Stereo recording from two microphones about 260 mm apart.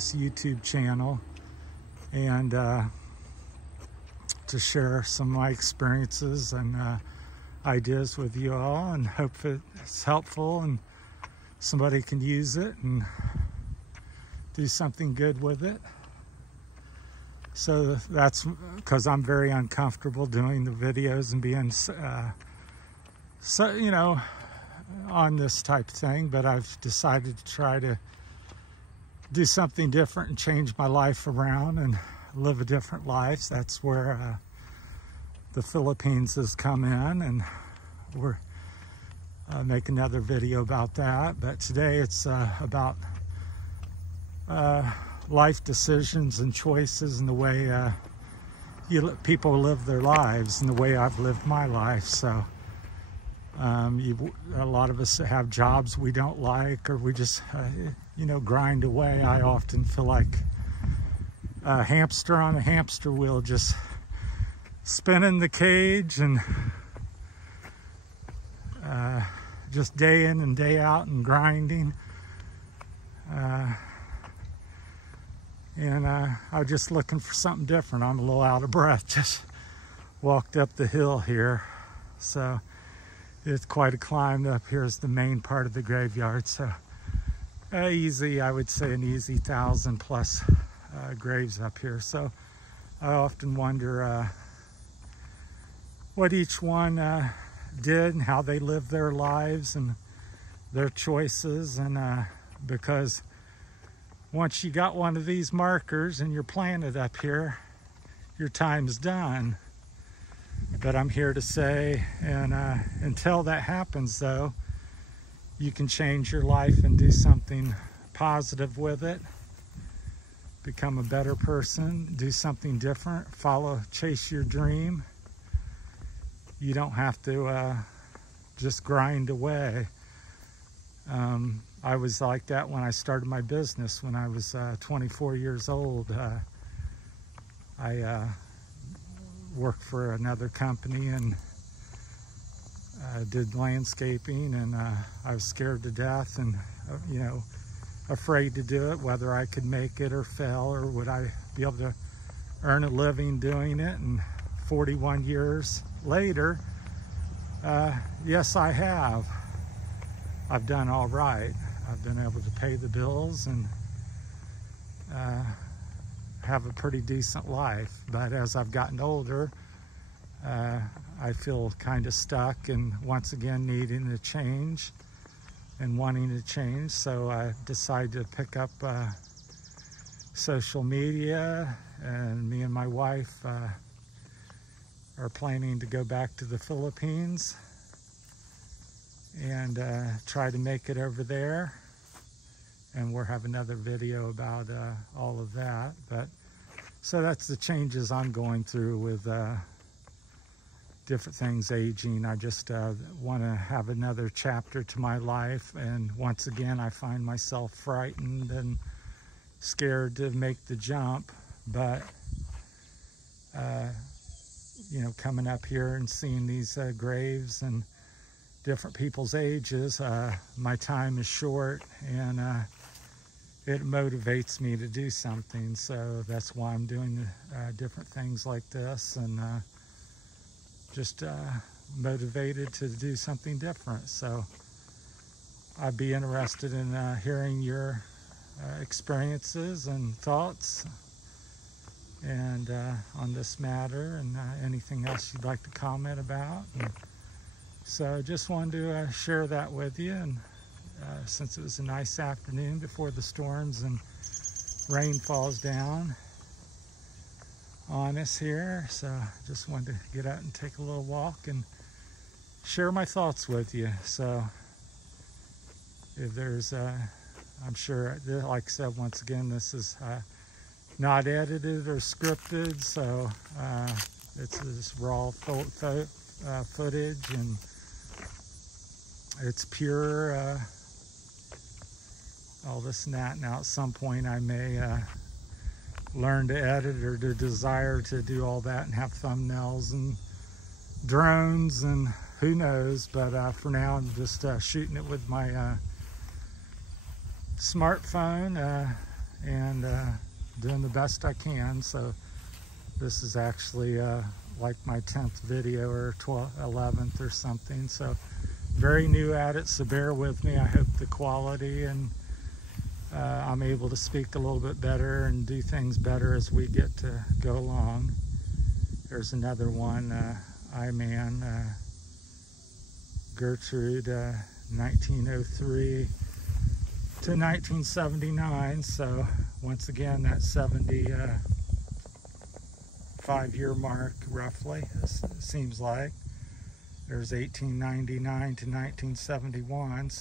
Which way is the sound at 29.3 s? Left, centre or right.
Centre.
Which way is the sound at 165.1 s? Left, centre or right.
Centre.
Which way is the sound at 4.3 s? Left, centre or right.
Centre.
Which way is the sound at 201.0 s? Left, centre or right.
Centre.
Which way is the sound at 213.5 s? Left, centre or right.
Centre.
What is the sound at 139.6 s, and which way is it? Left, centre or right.
Speech, centre.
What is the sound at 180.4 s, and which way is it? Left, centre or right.
Speech, centre.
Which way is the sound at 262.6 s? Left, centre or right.
Centre.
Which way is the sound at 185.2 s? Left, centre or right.
Centre.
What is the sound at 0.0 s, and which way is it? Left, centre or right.
Speech, centre.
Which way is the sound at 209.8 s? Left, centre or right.
Centre.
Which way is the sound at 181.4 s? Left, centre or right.
Centre.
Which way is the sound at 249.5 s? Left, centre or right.
Centre.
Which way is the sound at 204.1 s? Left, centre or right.
Centre.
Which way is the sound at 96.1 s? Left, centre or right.
Centre.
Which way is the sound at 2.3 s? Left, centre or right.
Centre.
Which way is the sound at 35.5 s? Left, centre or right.
Centre.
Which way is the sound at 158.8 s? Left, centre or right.
Centre.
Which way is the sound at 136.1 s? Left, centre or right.
Centre.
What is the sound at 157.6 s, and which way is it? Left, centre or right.
Speech, centre.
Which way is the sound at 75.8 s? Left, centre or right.
Centre.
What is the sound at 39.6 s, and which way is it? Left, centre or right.
Speech, centre.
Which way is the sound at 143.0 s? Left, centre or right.
Centre.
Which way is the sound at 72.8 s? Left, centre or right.
Centre.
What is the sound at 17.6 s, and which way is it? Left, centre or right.
Speech, centre.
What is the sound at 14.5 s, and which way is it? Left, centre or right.
Speech, centre.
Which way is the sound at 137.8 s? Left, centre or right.
Centre.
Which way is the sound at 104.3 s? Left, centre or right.
Centre.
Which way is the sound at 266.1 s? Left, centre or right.
Centre.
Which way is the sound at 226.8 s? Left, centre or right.
Centre.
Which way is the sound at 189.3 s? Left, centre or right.
Centre.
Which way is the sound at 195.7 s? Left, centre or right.
Centre.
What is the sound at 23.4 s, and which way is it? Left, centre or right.
Speech, centre.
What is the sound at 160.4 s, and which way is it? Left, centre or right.
Speech, centre.